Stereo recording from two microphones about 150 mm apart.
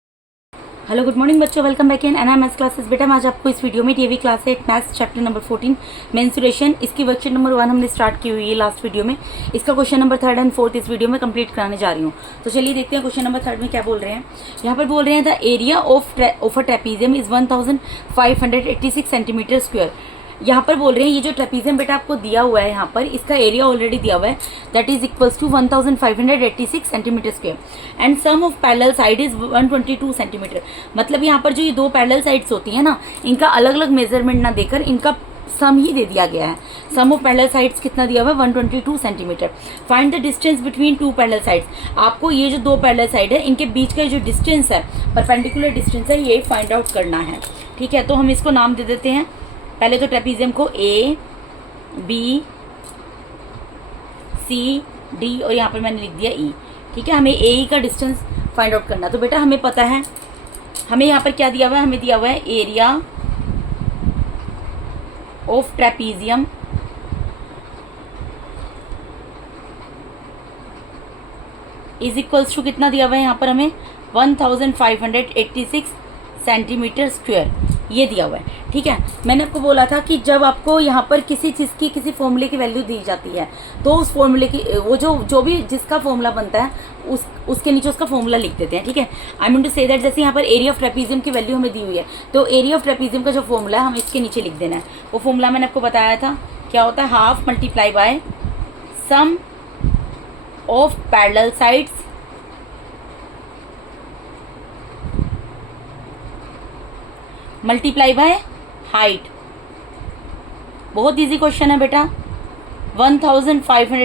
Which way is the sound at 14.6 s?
40° right (ahead or behind).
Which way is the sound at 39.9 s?
40° right (ahead or behind).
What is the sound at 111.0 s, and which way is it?
Speech, 40° right (ahead or behind).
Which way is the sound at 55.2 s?
45° right (ahead or behind).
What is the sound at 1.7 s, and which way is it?
A woman's voice, 25° right (ahead or behind).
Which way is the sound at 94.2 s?
45° right (ahead or behind).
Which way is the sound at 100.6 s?
45° right (ahead or behind).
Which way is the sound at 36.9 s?
35° right (ahead or behind).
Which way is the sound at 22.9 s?
20° right (ahead or behind).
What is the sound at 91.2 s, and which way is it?
A woman's voice, 20° right (ahead or behind).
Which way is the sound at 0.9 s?
40° right (ahead or behind).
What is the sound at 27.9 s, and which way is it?
A woman's voice, 40° right (ahead or behind).